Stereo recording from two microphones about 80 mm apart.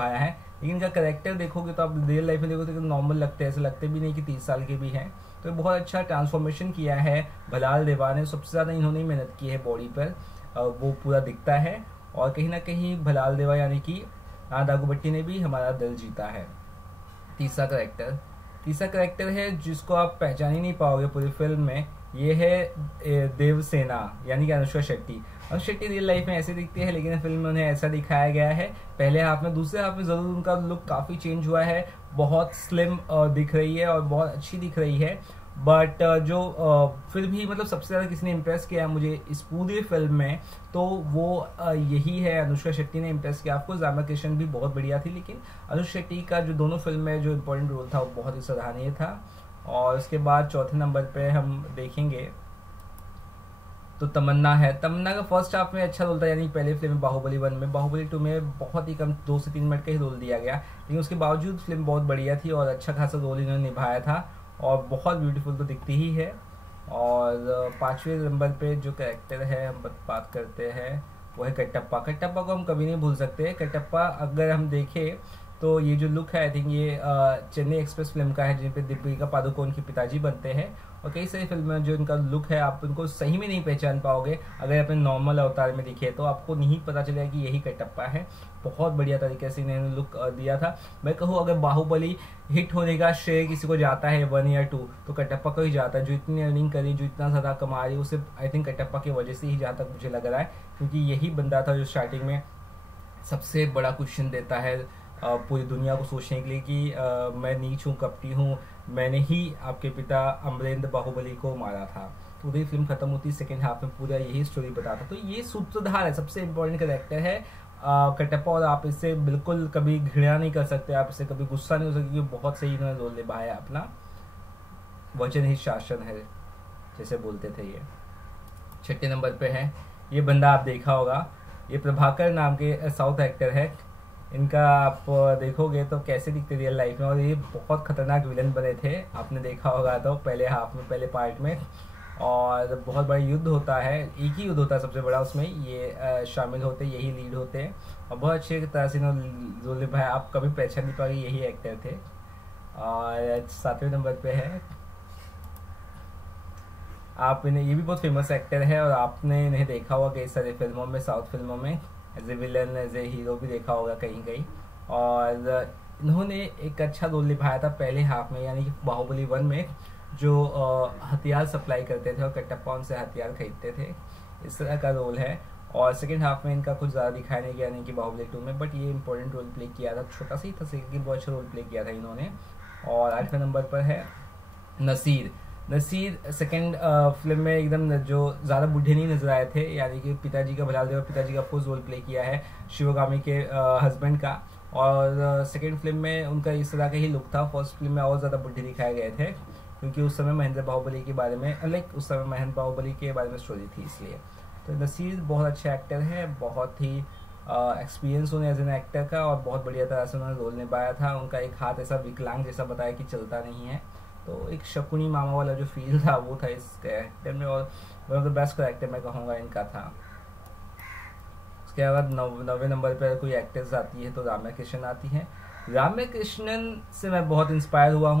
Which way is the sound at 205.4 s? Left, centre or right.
Centre.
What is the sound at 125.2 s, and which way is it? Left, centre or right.
Speech, centre.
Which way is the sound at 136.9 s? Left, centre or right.
Centre.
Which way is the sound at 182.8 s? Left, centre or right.
Centre.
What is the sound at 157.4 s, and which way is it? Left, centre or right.
Speech, centre.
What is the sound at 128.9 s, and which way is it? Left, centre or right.
Speech, centre.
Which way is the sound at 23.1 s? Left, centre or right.
Centre.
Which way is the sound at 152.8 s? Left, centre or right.
Centre.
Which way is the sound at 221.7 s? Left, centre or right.
Centre.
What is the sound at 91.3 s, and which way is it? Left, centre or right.
Speech, centre.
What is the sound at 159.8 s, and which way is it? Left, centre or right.
Speech, centre.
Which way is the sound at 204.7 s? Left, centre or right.
Centre.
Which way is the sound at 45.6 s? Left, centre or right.
Centre.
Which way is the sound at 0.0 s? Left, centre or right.
Centre.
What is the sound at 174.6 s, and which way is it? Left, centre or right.
Speech, centre.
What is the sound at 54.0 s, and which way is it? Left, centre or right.
Speech, centre.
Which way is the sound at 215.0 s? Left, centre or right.
Centre.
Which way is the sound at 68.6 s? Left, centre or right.
Centre.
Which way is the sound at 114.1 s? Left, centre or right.
Centre.